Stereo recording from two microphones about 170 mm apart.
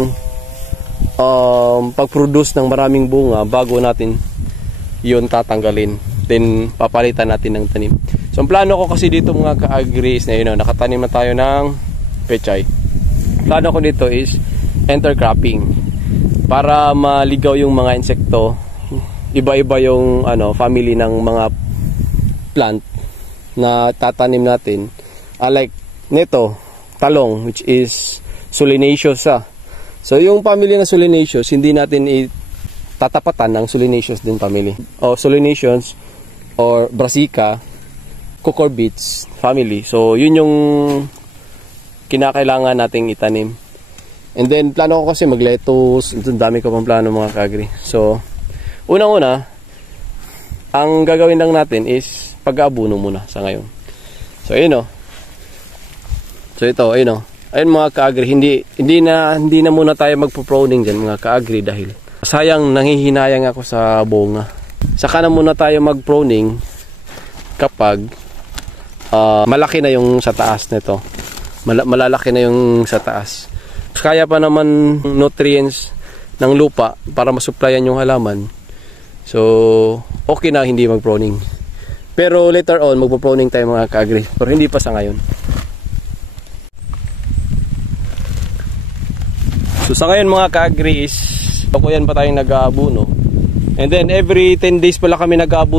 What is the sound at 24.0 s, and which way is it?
Speech, 25° right (ahead or behind).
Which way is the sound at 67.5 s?
5° right (ahead or behind).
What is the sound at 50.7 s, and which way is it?
Speech, 15° right (ahead or behind).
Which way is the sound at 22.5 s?
30° right (ahead or behind).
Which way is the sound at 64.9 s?
5° right (ahead or behind).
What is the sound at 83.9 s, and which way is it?
Speech, 10° right (ahead or behind).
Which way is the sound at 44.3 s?
25° right (ahead or behind).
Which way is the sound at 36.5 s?
25° right (ahead or behind).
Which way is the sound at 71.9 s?
5° left (ahead or behind).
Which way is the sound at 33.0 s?
20° right (ahead or behind).